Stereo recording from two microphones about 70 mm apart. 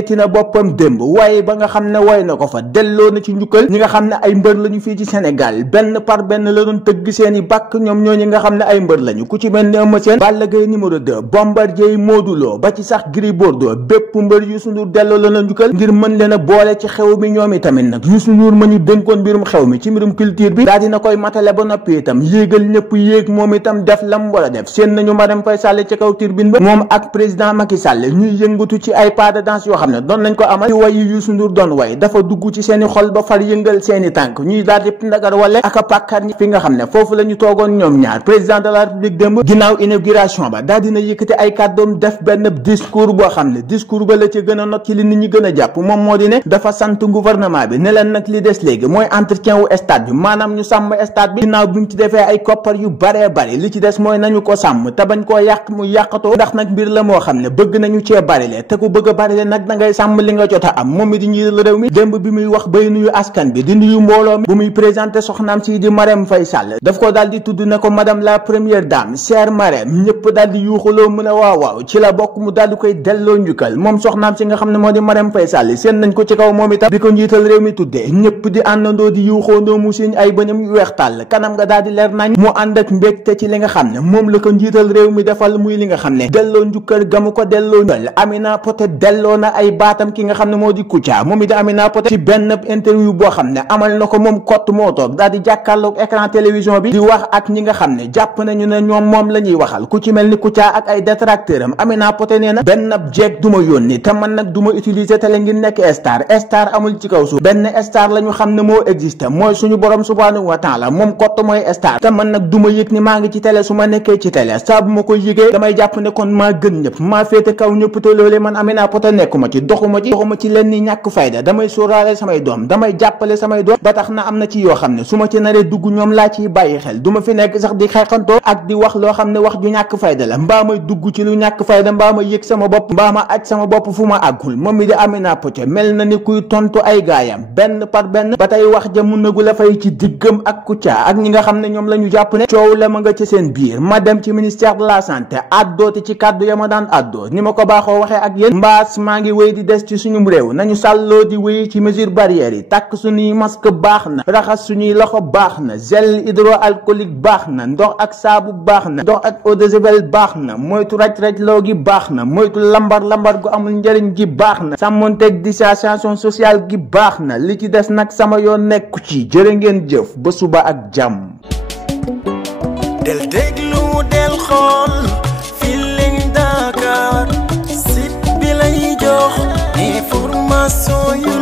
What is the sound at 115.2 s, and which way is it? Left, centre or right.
A man's voice, right.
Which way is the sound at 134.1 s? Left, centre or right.
Right.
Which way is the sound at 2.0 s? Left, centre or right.
Right.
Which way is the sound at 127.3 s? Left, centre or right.
Right.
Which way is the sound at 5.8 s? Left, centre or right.
Right.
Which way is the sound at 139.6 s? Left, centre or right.
Right.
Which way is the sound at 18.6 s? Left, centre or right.
Right.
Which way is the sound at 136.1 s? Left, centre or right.
Right.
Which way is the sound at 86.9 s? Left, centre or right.
Right.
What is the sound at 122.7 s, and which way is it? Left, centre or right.
A man's voice, right.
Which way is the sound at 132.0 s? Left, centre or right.
Right.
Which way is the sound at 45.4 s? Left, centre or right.
Right.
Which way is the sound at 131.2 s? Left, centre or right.
Right.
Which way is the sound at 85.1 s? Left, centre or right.
Right.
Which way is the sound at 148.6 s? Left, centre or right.
Right.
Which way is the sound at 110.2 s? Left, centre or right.
Right.